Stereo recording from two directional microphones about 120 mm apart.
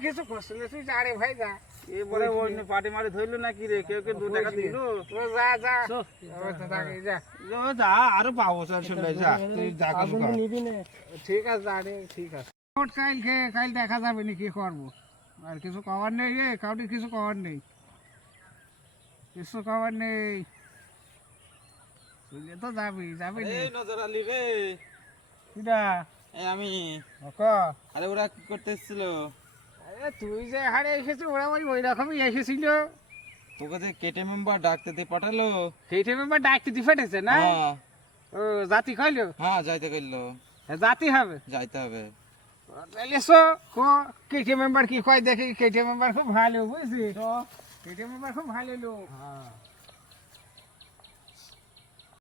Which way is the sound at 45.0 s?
90° right.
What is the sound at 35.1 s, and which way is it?
Speech, 65° right (ahead or behind).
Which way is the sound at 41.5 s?
60° right (ahead or behind).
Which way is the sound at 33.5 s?
45° right (ahead or behind).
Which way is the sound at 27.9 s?
50° right (ahead or behind).